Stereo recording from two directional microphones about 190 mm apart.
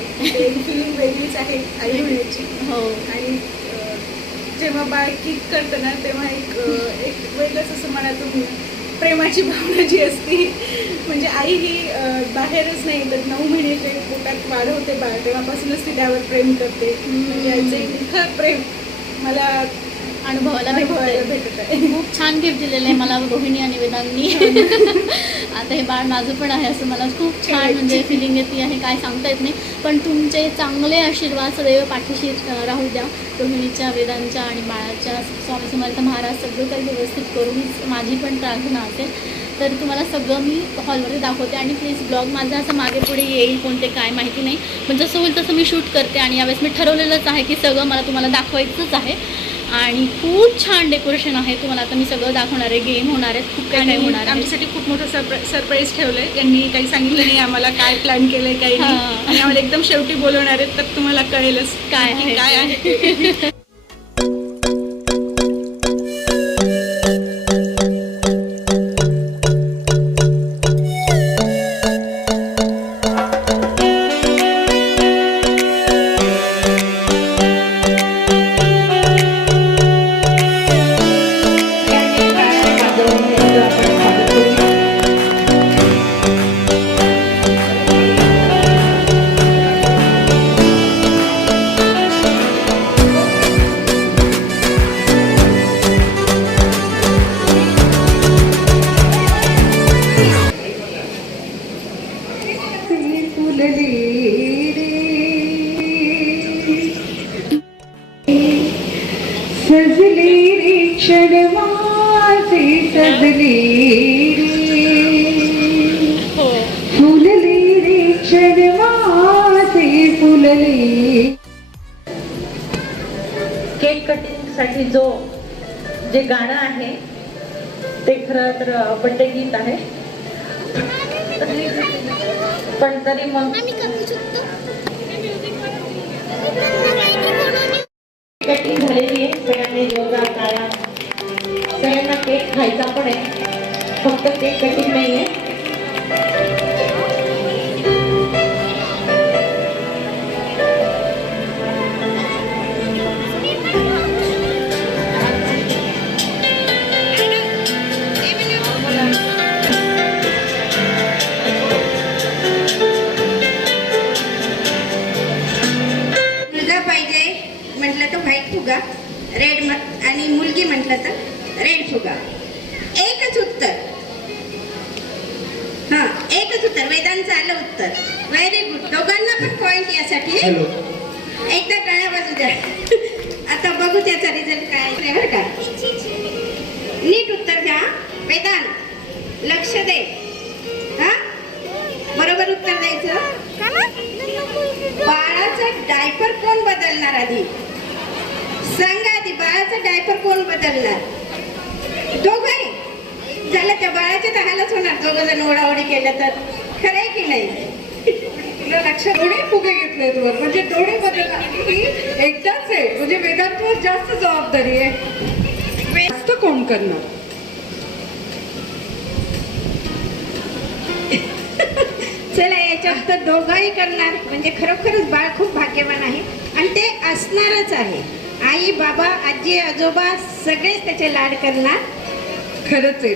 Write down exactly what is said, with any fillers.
Feeling वेगळीच आहे आई होण्याची. हो. आणि जेव्हा बाळ किक करतं ना तेव्हा एक एक वेगळंच असं मनातून प्रेमाची भावना जी असते. म्हणजे आई ही बाहेरच नाही तर नऊ महिने ते पोटात वाढवते बाळ तेव्हापासूनच ती त्यावर प्रेम करते. म्हणजे आईचं इतकं प्रेम मला अनुभवायला भेटत आहे. खूप छान गिफ्ट दिलेलं आहे मला रोहिणी आणि वेदांनी. आता हे बाळ माझं पण आहे असं मला खूप छान म्हणजे फिलिंग येते आहे, काय सांगता येत नाही. पण तुमचे चांगले आशीर्वाद सदैव पाठीशी राहू द्या. रोहिणीच्या, वेदांच्या आणि बाळाच्या. स्वामी समर्थ महाराज सगळं काही व्यवस्थित करून हीच माझी पण प्रार्थना असेल. तर तुम्हाला सगळं मी हॉलमध्ये दाखवते आणि प्लीज ब्लॉग माझा असं मागे पुढे येईल कोणते काय माहिती नाही, पण जसं होईल तसं मी शूट करते. आणि यावेळेस मी ठरवलेलंच आहे की सगळं मला तुम्हाला दाखवायचंच आहे. आणि खूप छान डेकोरेशन आहे. तुम्हाला आता मी सगळं दाखवणार आहे. गेम होणार आहेत, खूप काही काही होणार आहे. आमच्यासाठी खूप मोठं सरप्रा सरप्राईज ठेवलं आहे. त्यांनी काही सांगितलं नाही आम्हाला काय प्लॅन केलं आहे काही नाही. आणि आम्हाला एकदम शेवटी बोलवणार आहेत तर तुम्हाला कळेलच काय आहे काय आहे. सजले रे क्षण माझे सजले रे फुलले रे क्षण माझे फुलले. केक कटिंग साठी जो जे गाणं आहे ते खरं तर बर्थडे गीत आहे, पण तरी मग कटिंग झालेली आहे. सगळ्यांनी जोरदार टाळ्या. सगळ्यांना केक खायचा पण आहे, फक्त केक कटिंग नाही आहे. फुगा रेड आणि मुलगी म्हटलं तर रेड फुगा. एकच उत्तर. हा एकच उत्तर. वेदांचं आलं उत्तर. Very good. दोघांना पण पॉइंट यासाठी. एकदा टाळ्या वाजू द्या. आता बघू त्याचा रिझल्ट काय बरं का. नीट उत्तर द्या. वेदांत लक्ष दे. हा बरोबर उत्तर द्यायचं. बाळाचं डायपर कोण बदलणार आधी सांगा. आधी बाळाचं डायपर कोण बदलणार. दोघंही झालं. त्या बाळाचे तर हालच होणार दोघं जण ओढाओढी केलं तर. खरंय की नाही. तुला लक्षात दोन्ही फुगे घेतले तुला म्हणजे दोन्ही बदलणार ही एकदाच आहे. म्हणजे वेदांत जास्त जबाबदारी आहे. जास्त कोण करणार. चला याच्यात तर दोघंही करणार म्हणजे खरोखरच बाळ खूप भाग्यवान आहे आणि ते असणारच आहे. आई बाबा आजी आजोबा सगळेच त्याचे लाड करणार. खरंच आहे.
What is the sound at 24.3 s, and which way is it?
Speech, 5° right (ahead or behind).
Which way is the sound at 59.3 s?
20° right (ahead or behind).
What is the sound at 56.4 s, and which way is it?
A woman's voice, 25° right (ahead or behind).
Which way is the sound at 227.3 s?
60° right (ahead or behind).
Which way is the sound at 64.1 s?
Centre (ahead or behind).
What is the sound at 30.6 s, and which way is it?
Speech, centre (ahead or behind).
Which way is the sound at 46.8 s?
Centre (ahead or behind).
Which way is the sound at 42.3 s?
Centre (ahead or behind).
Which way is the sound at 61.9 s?
5° left (ahead or behind).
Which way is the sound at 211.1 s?
45° right (ahead or behind).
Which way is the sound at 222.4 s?
60° right (ahead or behind).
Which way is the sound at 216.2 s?
65° right (ahead or behind).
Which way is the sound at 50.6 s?
Centre (ahead or behind).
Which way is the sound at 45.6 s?
Centre (ahead or behind).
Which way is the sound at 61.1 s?
20° right (ahead or behind).